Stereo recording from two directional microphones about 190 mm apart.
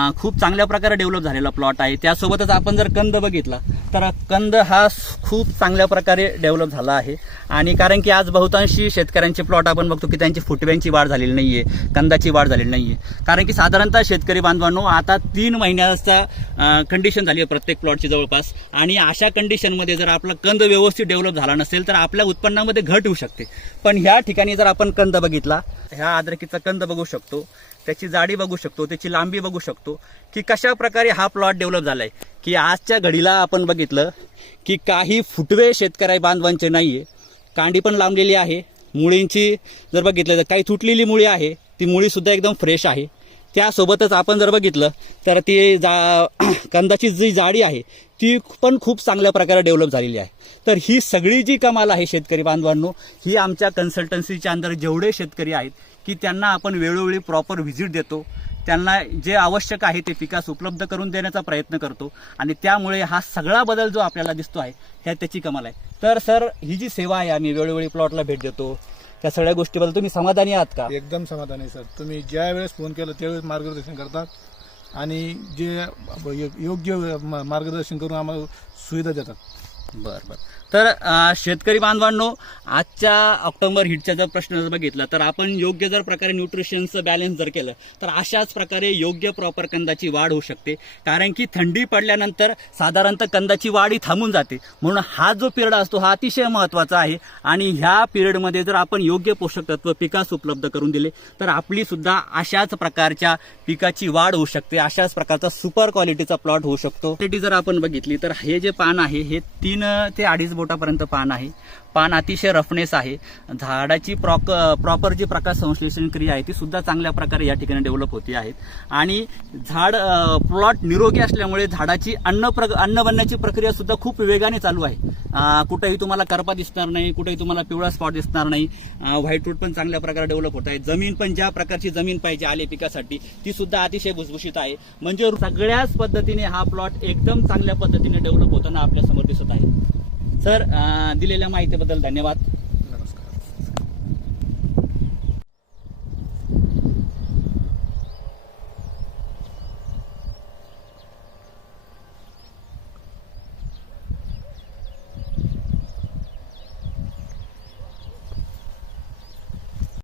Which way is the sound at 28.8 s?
15° right (ahead or behind).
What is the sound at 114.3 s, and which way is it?
Speech, 10° right (ahead or behind).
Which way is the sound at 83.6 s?
55° left (ahead or behind).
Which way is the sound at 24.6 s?
20° left (ahead or behind).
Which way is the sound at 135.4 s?
Centre (ahead or behind).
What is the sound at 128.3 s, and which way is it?
Speech, 25° left (ahead or behind).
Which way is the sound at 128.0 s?
Centre (ahead or behind).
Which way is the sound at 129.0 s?
50° left (ahead or behind).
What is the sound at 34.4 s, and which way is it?
A man's voice, 35° left (ahead or behind).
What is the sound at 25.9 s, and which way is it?
Speech, 10° right (ahead or behind).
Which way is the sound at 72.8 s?
25° left (ahead or behind).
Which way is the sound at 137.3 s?
15° right (ahead or behind).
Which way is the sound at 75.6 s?
30° left (ahead or behind).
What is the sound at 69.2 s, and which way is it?
Speech, 15° left (ahead or behind).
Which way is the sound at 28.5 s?
5° right (ahead or behind).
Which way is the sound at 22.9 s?
70° left (ahead or behind).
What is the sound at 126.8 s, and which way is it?
Speech, 40° right (ahead or behind).